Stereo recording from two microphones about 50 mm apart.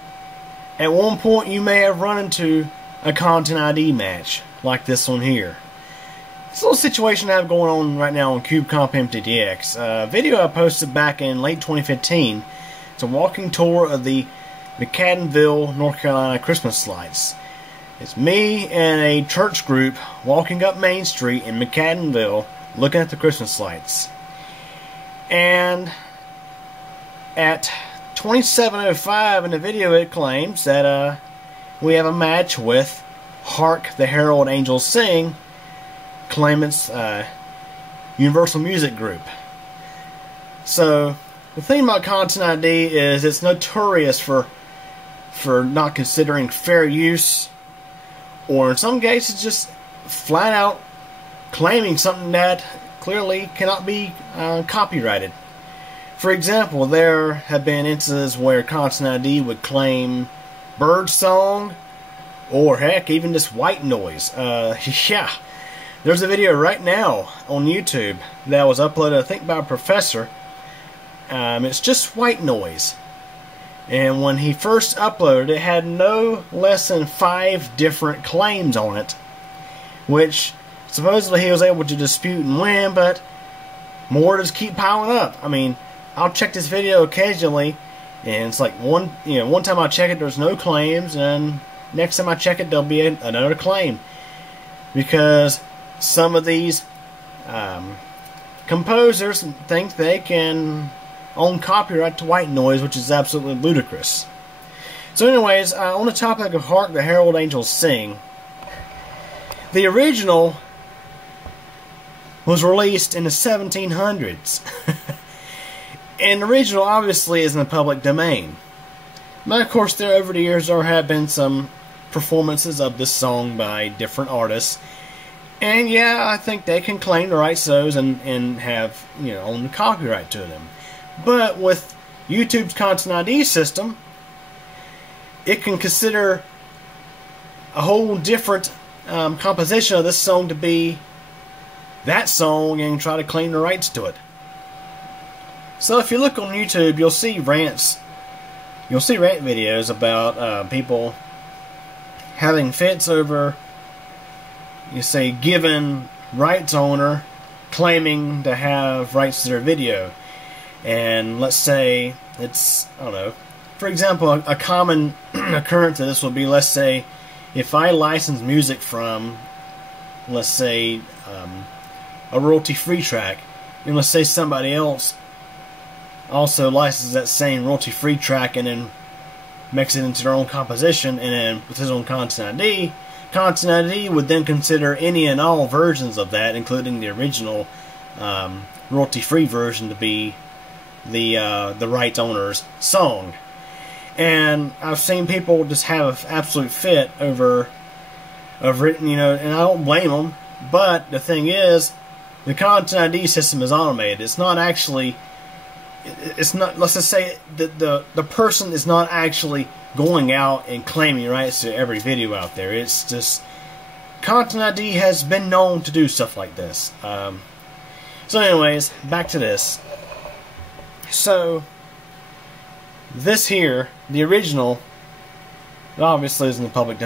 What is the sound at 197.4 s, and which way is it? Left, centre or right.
Speech, left.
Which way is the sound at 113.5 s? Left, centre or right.
Left.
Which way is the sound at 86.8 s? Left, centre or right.
Left.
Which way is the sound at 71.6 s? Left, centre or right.
Left.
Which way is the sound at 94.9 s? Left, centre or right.
Left.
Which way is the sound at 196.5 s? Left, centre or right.
Left.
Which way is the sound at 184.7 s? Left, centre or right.
Left.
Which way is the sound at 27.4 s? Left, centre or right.
Left.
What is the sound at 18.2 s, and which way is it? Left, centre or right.
Speech, left.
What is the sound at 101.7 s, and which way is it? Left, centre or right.
Speech, centre.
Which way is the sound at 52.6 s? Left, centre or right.
Left.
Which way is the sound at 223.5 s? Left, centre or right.
Centre.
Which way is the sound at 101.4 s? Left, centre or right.
Left.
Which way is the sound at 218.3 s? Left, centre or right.
Left.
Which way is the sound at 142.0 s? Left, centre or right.
Left.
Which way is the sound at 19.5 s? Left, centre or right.
Left.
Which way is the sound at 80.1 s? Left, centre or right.
Left.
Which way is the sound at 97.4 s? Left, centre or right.
Left.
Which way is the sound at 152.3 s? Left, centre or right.
Left.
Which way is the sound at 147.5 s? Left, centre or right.
Left.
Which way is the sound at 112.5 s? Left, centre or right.
Left.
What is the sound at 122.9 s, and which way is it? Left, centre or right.
Speech, left.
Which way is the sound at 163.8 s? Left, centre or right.
Left.